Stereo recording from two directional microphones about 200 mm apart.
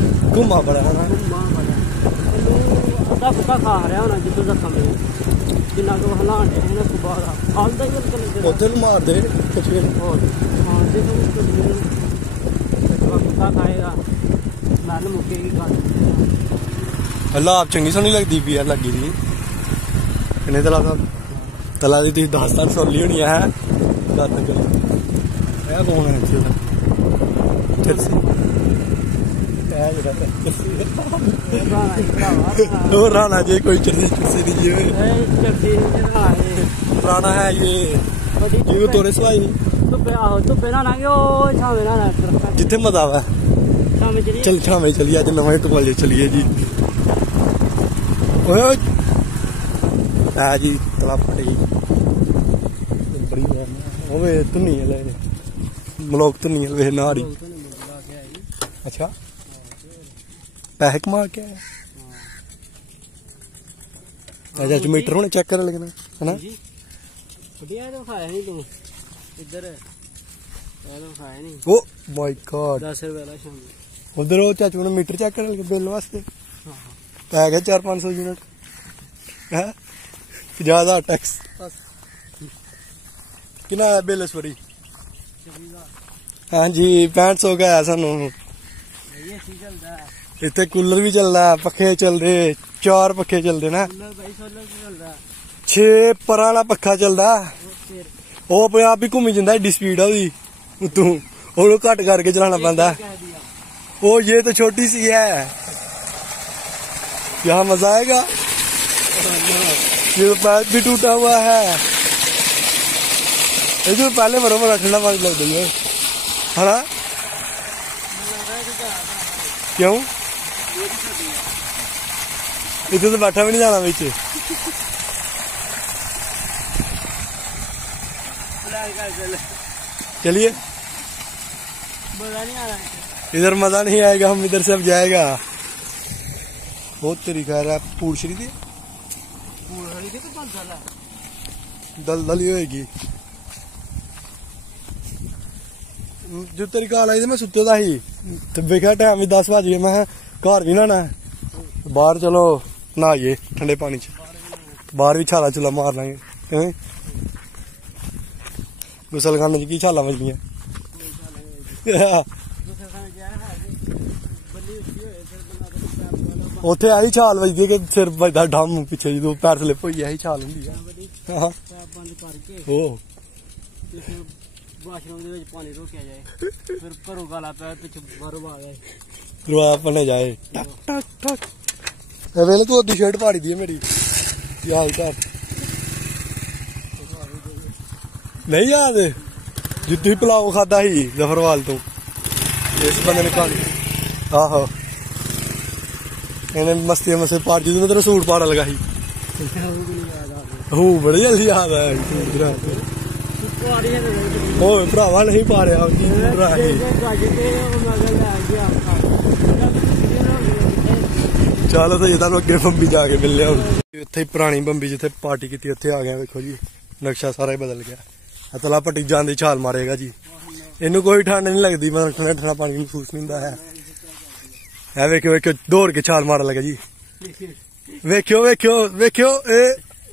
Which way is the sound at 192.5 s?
Centre (ahead or behind).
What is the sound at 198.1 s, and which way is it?
A man's voice, 10° right (ahead or behind).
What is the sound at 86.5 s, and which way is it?
Speech, 25° left (ahead or behind).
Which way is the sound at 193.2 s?
5° left (ahead or behind).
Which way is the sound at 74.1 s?
50° left (ahead or behind).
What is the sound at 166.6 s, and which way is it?
Speech, 20° left (ahead or behind).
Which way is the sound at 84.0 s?
Centre (ahead or behind).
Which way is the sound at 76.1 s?
5° left (ahead or behind).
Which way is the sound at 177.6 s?
30° left (ahead or behind).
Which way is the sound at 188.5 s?
35° left (ahead or behind).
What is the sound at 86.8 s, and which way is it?
Speech, 10° left (ahead or behind).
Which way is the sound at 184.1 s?
50° right (ahead or behind).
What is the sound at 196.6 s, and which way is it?
Speech, 10° right (ahead or behind).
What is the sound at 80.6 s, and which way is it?
Speech, 5° right (ahead or behind).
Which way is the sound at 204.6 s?
30° left (ahead or behind).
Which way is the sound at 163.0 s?
Centre (ahead or behind).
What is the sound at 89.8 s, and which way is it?
Speech, 10° right (ahead or behind).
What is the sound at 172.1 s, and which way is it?
Speech, 45° left (ahead or behind).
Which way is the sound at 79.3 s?
Centre (ahead or behind).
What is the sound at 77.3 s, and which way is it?
Speech, 15° right (ahead or behind).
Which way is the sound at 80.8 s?
20° right (ahead or behind).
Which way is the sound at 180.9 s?
10° left (ahead or behind).